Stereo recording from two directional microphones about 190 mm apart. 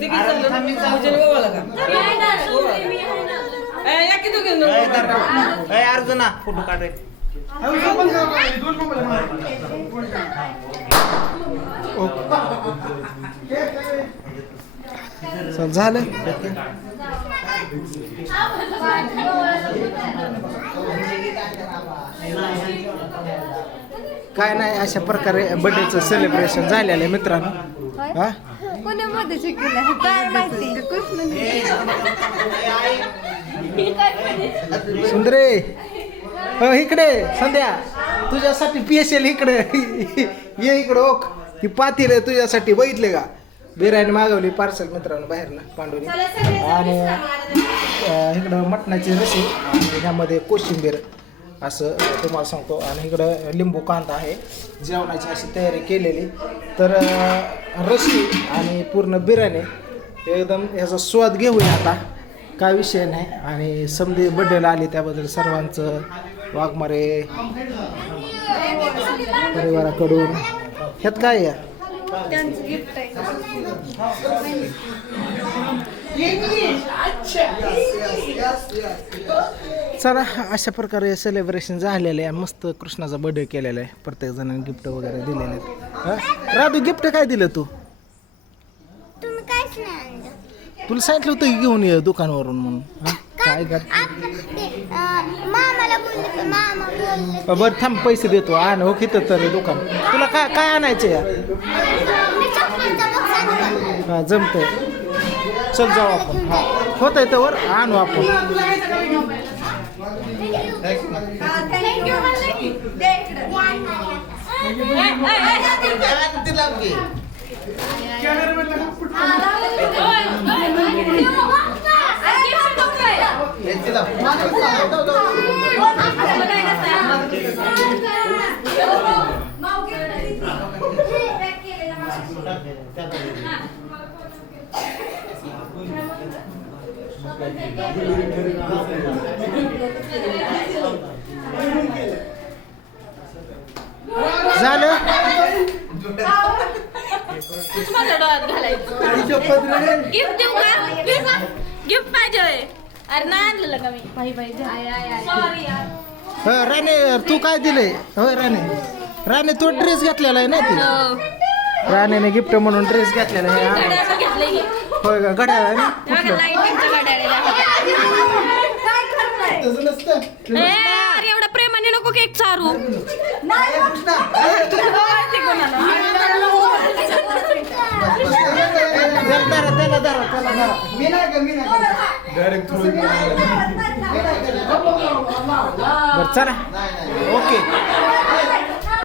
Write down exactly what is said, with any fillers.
अर्जुना photo काढ झालं काय नाही अशा प्रकारे बर्थडेचं सेलिब्रेशन झालेलं आहे मित्रांनो. हा कोणामध्ये शिकलं काय माहिती सुंदरे हो इकडे संध्या तुझ्यासाठी पीएसएल इकडे ये इकडे ओक ही पातील आहे तुझ्यासाठी बघितले का बिर्याणी मागवली पार्सल मित्रांनो बाहेरला पांडुरी आणि इकडं मटणाची रशी आणि ह्यामध्ये कोशिंबीर असं तुम्हाला सांगतो आणि इकडं लिंबू कांदा आहे जेवणाची अशी तयारी केलेली. तर रशी आणि पूर्ण बिर्याणी एकदम ह्याचा स्वाद घेऊया आता काय विषय नाही. आणि समधी बड्डेला आली त्याबद्दल सर्वांचं वाघमारे परिवाराकडून ह्यात काय आहे त्यांचं गिफ्ट आहे चला अशा प्रकारे सेलिब्रेशन झालेलं आहे. मस्त कृष्णाचा बर्थडे केलेला आहे प्रत्येक जणांनी गिफ्ट वगैरे दिलेले आहेत. राधू गिफ्ट काय दिलं तू तुला सांगितलं होतं घेऊन ये दुकानावरून म्हणून काय कर बरं थांब पैसे देतो आण हो किती तर दुकान तुला काय काय आणायचं या हा जमतंय चल जाऊ आपण हा होत आहे त्यावर आणू आपण. झालं गिफ्ट देऊ का गिफ्ट पाहिजे अरे नाही आणलेलं का मी भाई भाई सॉरी यार. राणे तू काय दिले होय राणे राणे तू ड्रेस घेतलेला आहे ना ते राणेने गिफ्ट म्हणून ड्रेस घेतलेला आहे होय का घड्याळ आहे ना एवढा प्रेमाने नको केक चारू चला ओके.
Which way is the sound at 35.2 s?
10° left (ahead or behind).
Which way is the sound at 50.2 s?
5° left (ahead or behind).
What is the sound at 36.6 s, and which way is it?
A woman's voice, 10° right (ahead or behind).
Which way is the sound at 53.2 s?
10° left (ahead or behind).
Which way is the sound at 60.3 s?
5° right (ahead or behind).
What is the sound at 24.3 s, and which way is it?
Speech, centre (ahead or behind).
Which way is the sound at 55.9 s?
5° left (ahead or behind).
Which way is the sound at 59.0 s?
20° left (ahead or behind).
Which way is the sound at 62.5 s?
25° left (ahead or behind).